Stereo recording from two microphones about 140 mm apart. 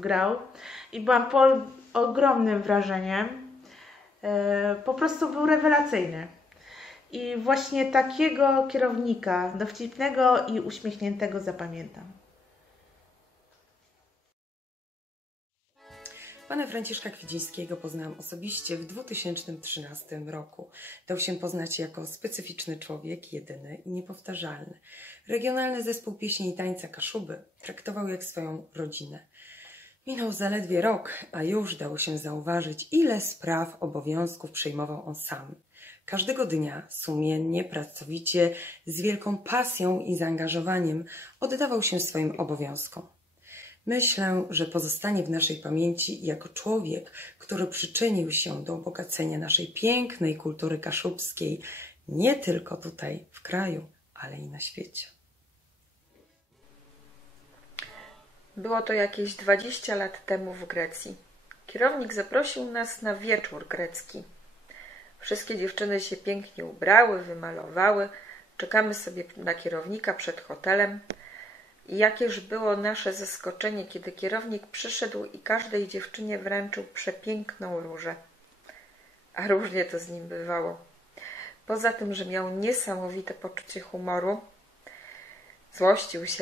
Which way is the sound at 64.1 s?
25° right (ahead or behind).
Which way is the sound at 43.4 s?
20° right (ahead or behind).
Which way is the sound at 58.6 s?
15° left (ahead or behind).